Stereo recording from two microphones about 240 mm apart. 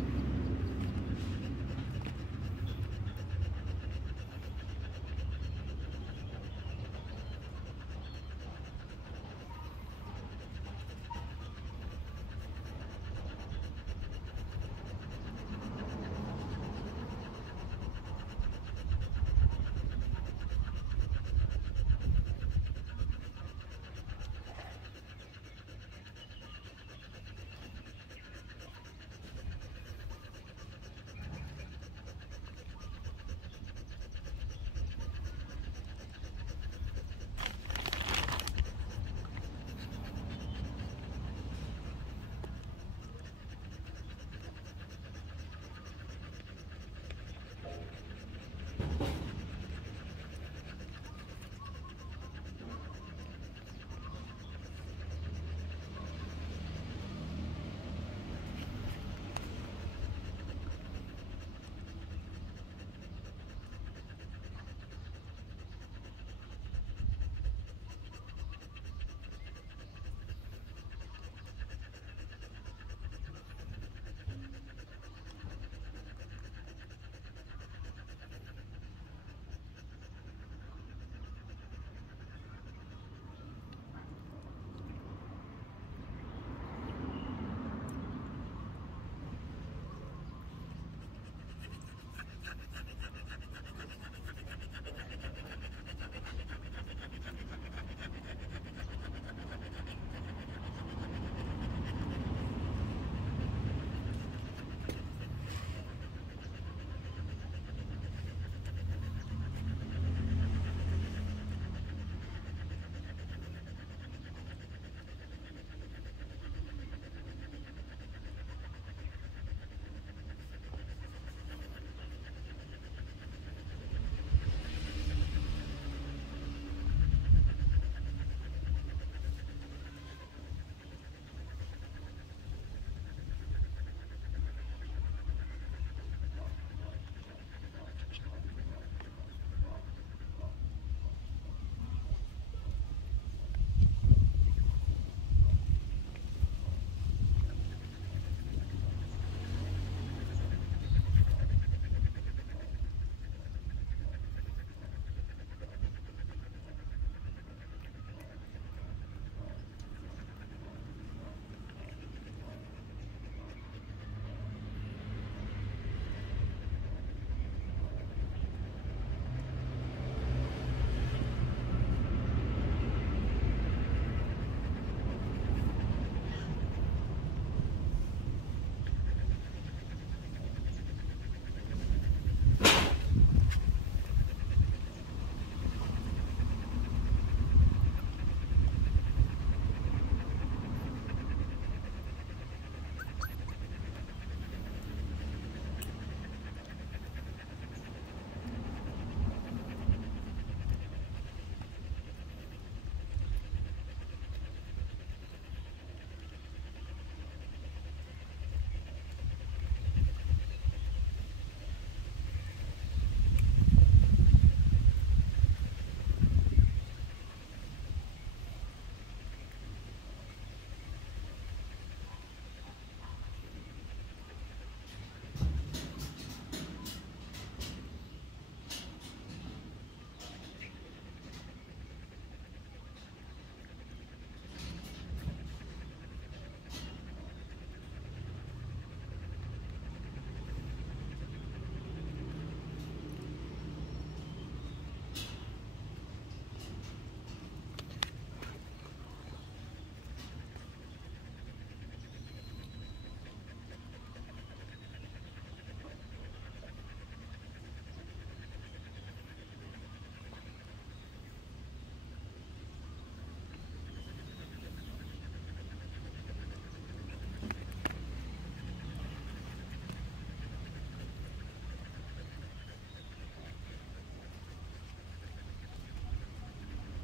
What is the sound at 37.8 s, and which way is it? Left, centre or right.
Crumpling, centre.